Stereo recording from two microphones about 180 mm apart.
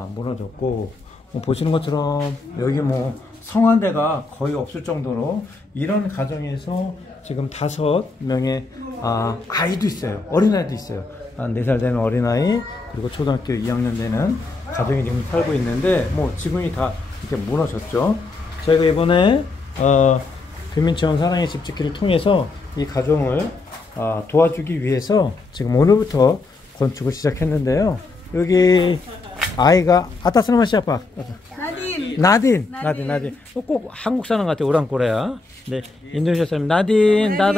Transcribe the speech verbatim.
무너졌고, 뭐 보시는 것처럼 여기 뭐 성안대가 거의 없을 정도로 이런 가정에서 지금 다섯 명의 아, 아이도 있어요. 어린아이도 있어요. 한 네 살 되는 어린아이, 그리고 초등학교 이 학년 되는 가정이 지금 살고 있는데, 뭐 지붕이 다 이렇게 무너졌죠. 저희가 이번에 어, 국민체험 사랑의 집짓기를 통해서 이 가정을 어, 도와주기 위해서 지금 오늘부터 건축을 시작했는데요. 여기 아이가 아따스나마 시아빠 나딘 나딘 나딘 나딘 꼭 한국 사람 같아. 오랑꼬레야. 네, 인도네시아 사람 나딘 나다.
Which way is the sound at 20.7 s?
25° left (ahead or behind).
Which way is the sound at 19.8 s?
40° left (ahead or behind).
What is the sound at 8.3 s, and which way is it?
Speech, 20° left (ahead or behind).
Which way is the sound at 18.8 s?
30° left (ahead or behind).